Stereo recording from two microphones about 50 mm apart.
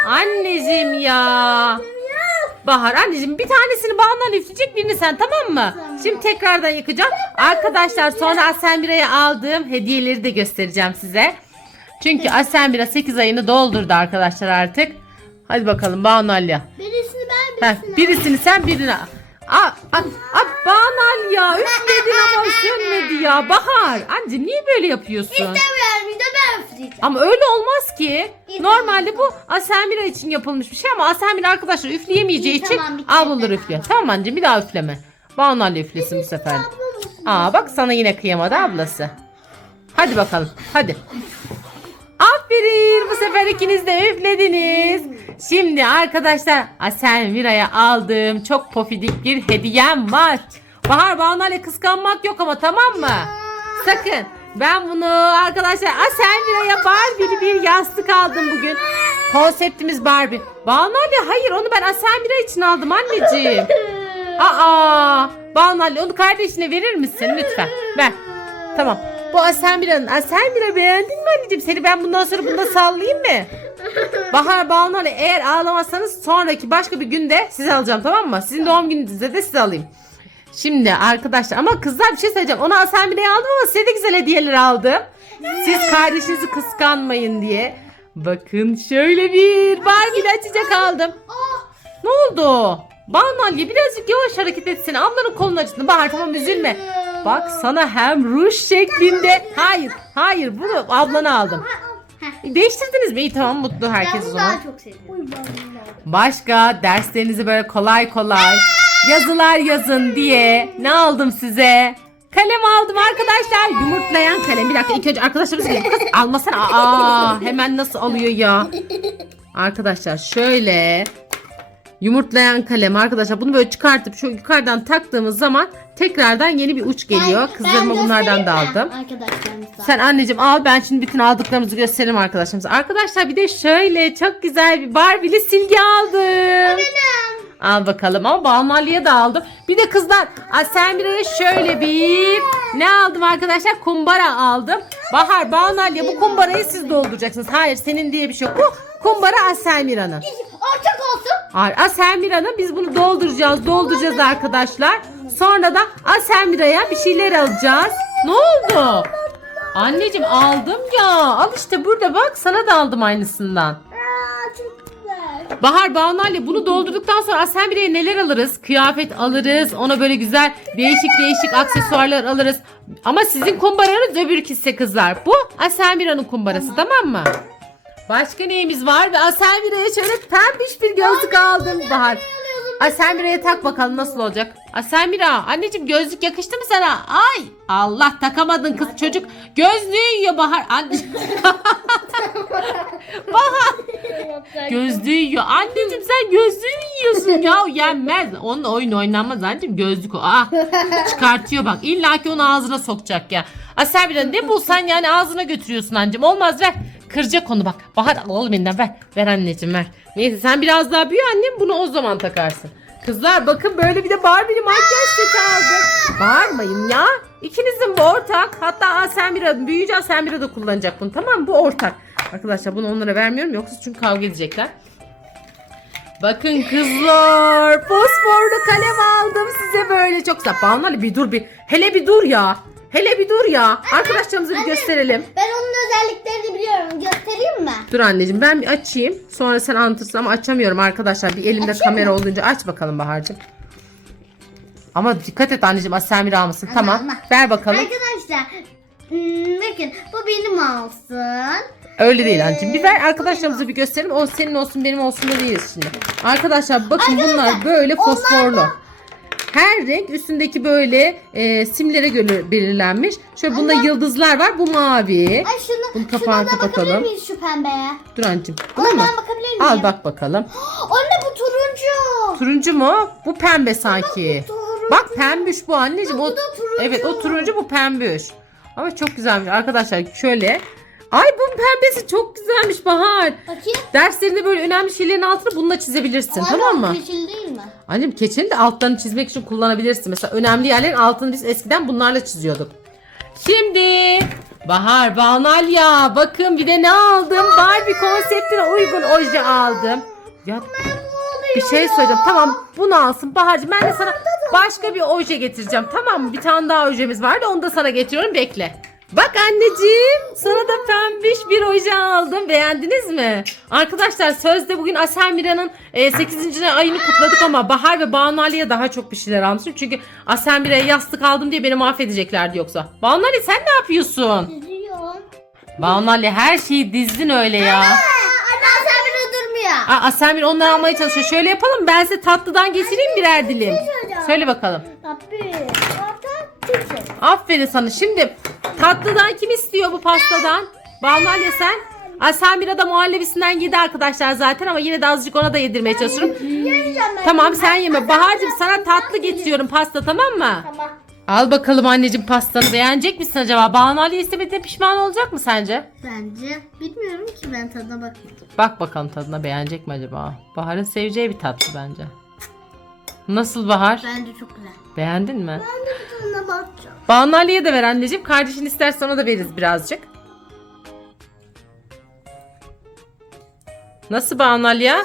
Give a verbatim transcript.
Anneciğim ya. Bahar anneciğim bir tanesini Banu'dan üfleyecek, birini sen, tamam mı? Tamam. Şimdi tekrardan yakacağım. Arkadaşlar sonra Asenmira'ya aldığım hediyeleri de göstereceğim size. Çünkü Asenmira sekiz ayını doldurdu arkadaşlar artık. Hadi bakalım Banu Alya. Birisini ben birisini. Heh, birisini sen birini al. Aa, aa, aa, Banu Alya üfledin ama sönmedi ya. Bahar anneciğim niye böyle yapıyorsun? İstemiyorum, bir de ben üfleyeceğim. Ama öyle olmaz ki. Normalde bu Asenmira için yapılmış bir şey ama Asenmira arkadaşlar üfleyemeyeceği İyi, için tamam, ablalar üflüyor. Tamam anneciğim bir daha üfleme. Banu Alya üflesin bu sefer. Aa bak sana yine kıyamadı ablası. Hadi bakalım hadi. Aferin, bu sefer ikiniz de üflediniz. Şimdi arkadaşlar Asenmira'ya aldığım çok pofidik bir hediyem var. Bahar Banu Alya kıskanmak yok ama, tamam mı? Sakın. Ben bunu arkadaşlar Asenmira'ya Barbie'li bir yastık aldım bugün. Konseptimiz Barbie. Banu Alya hayır, onu ben Asenmira için aldım anneciğim. Aa, Banu Alya onu kardeşine verir misin lütfen? Ver. Tamam. Bu Asenmira'nın. Asenmira beğendin mi anneciğim? Seni ben bundan sonra bunda sallayayım mı? Bahar Banu Alya eğer ağlamazsanız sonraki başka bir günde size alacağım, tamam mı? Sizin doğum gününüzde de size alayım. Şimdi arkadaşlar ama kızlar bir şey söyleyeceğim. Ona Asenmira'yı aldım ama size de güzel hediyeler aldım. Siz kardeşinizi kıskanmayın diye. Bakın şöyle bir Barbie'li açacak aldım. Ne oldu? Banu Alya birazcık yavaş hareket etsene. Ablanın kolunu acıttın. Bahar tamam üzülme. Bak sana hem ruj şeklinde. Hayır hayır bunu ablana aldım. Değiştirdiniz mi? İyi tamam, mutlu herkes o zaman. Ben bunu daha çok seviyorum. Başka derslerinizi böyle kolay kolay yazılar yazın diye ne aldım size? Kalem aldım arkadaşlar. Yumurtlayan kalem. Bir dakika ilk önce arkadaşlarımız geliyor. Kız almasana. Aa, hemen nasıl alıyor ya? Arkadaşlar şöyle yumurtlayan kalem arkadaşlar. Bunu böyle çıkartıp şu yukarıdan taktığımız zaman tekrardan yeni bir uç geliyor. Ben, Kızlarıma ben bunlardan da aldım. Sen anneciğim al, ben şimdi bütün aldıklarımızı gösterelim arkadaşlarımıza. Arkadaşlar bir de şöyle çok güzel bir Barbie'li silgi aldım. Benim. Al bakalım ama Banu Alya'ya da aldım. Bir de kızlar Asenmira'ya şöyle bir ne aldım arkadaşlar? Kumbara aldım. Bahar, Banu Alya bu kumbarayı siz dolduracaksınız. Hayır senin diye bir şey yok. Bu kumbara Asenmira'nın. Ortak olsun. Hayır Asenmira'nın, biz bunu dolduracağız. Dolduracağız arkadaşlar. Sonra da Asenmira'ya bir şeyler alacağız. Ne oldu? Anneciğim aldım ya. Al işte burada bak, sana da aldım aynısından. Bahar, Banu Alya bunu doldurduktan sonra Asenmira'ya neler alırız? Kıyafet alırız. Ona böyle güzel değişik değişik aksesuarlar alırız. Ama sizin kumbaranız öbür kisse kızlar. Bu Asenmira'nın kumbarası, tamam mı? Başka neyimiz var? Ve Asenmira'ya şöyle pembiş bir gözlük aldım Bahar. Asenmira'ya tak bakalım nasıl olacak. Asenmira anneciğim gözlük yakıştı mı sana? Ay Allah, takamadın kız çocuk. Gözlüğü yiyor Bahar. Anne. Bahar. Gözlüğü yiyor. Anneciğim sen gözlüğü mü yiyorsun ya? Yenmez. Onunla oyun oynanmaz anneciğim. Gözlük o. Aa, çıkartıyor bak. İlla ki onu ağzına sokacak ya. Aselmira ne bulsan yani ağzına götürüyorsun anneciğim. Olmaz ver. Kıracak onu bak. Bahar alalım elinden ver. Ver anneciğim ver. Neyse sen biraz daha büyü annem, bunu o zaman takarsın. Kızlar bakın böyle bir de Barbie'li makyaj seti aldım. Bağırmayın ya. İkinizin bu ortak. Hatta Aselmira büyüyünce Aselmira da kullanacak bunu, tamam mı? Bu ortak. Arkadaşlar bunu onlara vermiyorum yoksa çünkü kavga edecekler. Bakın kızlar, fosforlu kalem aldım size böyle çok güzel. Bağımlarla bir dur bir. Hele bir dur ya. Hele bir dur ya. Arkadaşlarımıza bir gösterelim. Ben onun özelliklerini biliyorum. Göstereyim mi? Dur anneciğim ben bir açayım. Sonra sen anlatırsın ama açamıyorum arkadaşlar. Bir elimde açayım kamera mı? Olunca aç bakalım Bahar'cığım. Ama dikkat et anneciğim, Aselmira almasın. Ama, tamam. Ama. Ver bakalım. Arkadaşlar bakın bu benim olsun. Öyle değil anneciğim. Bir ver arkadaşlarımıza bir gösterelim. O senin olsun benim olsun da değiliz şimdi. Arkadaşlar bakın arkadaşlar, bunlar böyle fosforlu. Her renk üstündeki böyle e, simlere göre belirlenmiş. Şöyle bunda anne, yıldızlar var. Bu mavi. Ay şunu, bunu kapağını kapatalım. Şu pembeye. Dur anneciğim. Buna mı? Bakabilir miyim? Al bak bakalım. Anne bu turuncu. Turuncu mu? Bu pembe sanki. Bu bak pembüş bu anneciğim. O, evet o turuncu, bu pembüş. Ama çok güzelmiş arkadaşlar. Şöyle. Ay bunun pembesi çok güzelmiş Bahar. Bakayım. Derslerinde böyle önemli şeylerin altını bununla çizebilirsin. Ama tamam mı? Keçeli değil mi? Annem keçeli de altlarını çizmek için kullanabilirsin. Mesela önemli yerlerin altını biz eskiden bunlarla çiziyorduk. Şimdi Bahar, Banalya bakın bir de ne aldım? Barbie konseptine uygun oje aldım. Ya bir şey söyleyeceğim. Tamam bunu alsın Bahar'cığım, ben de sana başka bir oje getireceğim. Tamam mı? Bir tane daha ojemiz vardı, onu da sana getiriyorum, bekle. Bak anneciğim sana da pembiş bir oje aldım. Beğendiniz mi? Arkadaşlar sözde bugün Aselmira'nın e, sekizinci ayını kutladık ama Bahar ve Banalya daha çok bir şeyler almışım. Çünkü Aselmira'ya yastık aldım diye beni mahvedeceklerdi yoksa. Banalya sen ne yapıyorsun? Diziyorum. Banalya her şeyi dizdin öyle ya. Anne, anne Aselmira durmuyor. Aa, Aselmira onları almaya çalışıyor. Şöyle yapalım, ben size tatlıdan getireyim birer dilim. Söyle bakalım. Tabii. Aferin sana. Şimdi tatlıdan kim istiyor bu pastadan? Banalya sen. Aselmira da muhallebisinden yedi arkadaşlar zaten ama yine de azıcık ona da yedirmeye çalışıyorum. Tamam sen yeme. Bahar'cığım sana tatlı getiriyorum, pasta, tamam mı? Tamam. Al bakalım anneciğim pastanı. Beğenecek misin acaba? Banalya istemediğine pişman olacak mı sence? Bence. Bilmiyorum ki, ben tadına bakayım. Bak bakalım tadına, beğenecek mi acaba? Bahar'ın seveceği bir tatlı bence. Nasıl Bahar? Bence çok güzel. Beğendin mi? Ben de bir tadına bakacağım. Banalya'ya da ver anneciğim. Kardeşin isterse ona da veririz birazcık. Nasıl Banalya?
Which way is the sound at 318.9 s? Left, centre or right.
Right.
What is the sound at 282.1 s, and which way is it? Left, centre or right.
A woman's voice, right.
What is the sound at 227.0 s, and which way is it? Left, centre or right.
Music, left.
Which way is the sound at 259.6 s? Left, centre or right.
Right.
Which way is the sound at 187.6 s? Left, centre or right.
Centre.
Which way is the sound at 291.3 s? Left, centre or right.
Right.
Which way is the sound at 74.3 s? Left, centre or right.
Right.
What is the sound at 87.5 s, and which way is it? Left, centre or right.
A woman's voice, right.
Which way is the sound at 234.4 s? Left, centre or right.
Left.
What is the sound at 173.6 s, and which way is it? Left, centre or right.
A woman's voice, centre.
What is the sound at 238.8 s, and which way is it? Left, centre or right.
Speech, right.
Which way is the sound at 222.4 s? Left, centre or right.
Left.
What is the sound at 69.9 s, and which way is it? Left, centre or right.
A woman's voice, right.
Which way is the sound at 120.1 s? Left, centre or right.
Right.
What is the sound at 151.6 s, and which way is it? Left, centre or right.
A woman's voice, right.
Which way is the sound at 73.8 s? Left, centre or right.
Left.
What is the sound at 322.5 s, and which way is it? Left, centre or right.
Speech, centre.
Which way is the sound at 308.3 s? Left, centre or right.
Centre.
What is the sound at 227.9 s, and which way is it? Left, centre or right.
Speech, left.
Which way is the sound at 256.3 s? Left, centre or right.
Right.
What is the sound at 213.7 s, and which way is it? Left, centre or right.
Speech, left.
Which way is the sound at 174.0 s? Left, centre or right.
Right.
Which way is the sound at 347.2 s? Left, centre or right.
Centre.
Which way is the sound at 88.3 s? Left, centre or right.
Right.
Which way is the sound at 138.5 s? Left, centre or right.
Left.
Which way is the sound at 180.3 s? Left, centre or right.
Left.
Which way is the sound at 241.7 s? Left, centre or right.
Right.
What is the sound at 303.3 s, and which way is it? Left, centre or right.
A child's voice, left.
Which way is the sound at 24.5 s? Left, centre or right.
Right.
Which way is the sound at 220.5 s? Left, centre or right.
Left.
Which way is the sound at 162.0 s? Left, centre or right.
Left.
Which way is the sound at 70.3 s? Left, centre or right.
Right.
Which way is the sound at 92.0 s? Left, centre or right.
Right.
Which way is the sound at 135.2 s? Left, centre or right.
Right.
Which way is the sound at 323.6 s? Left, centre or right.
Right.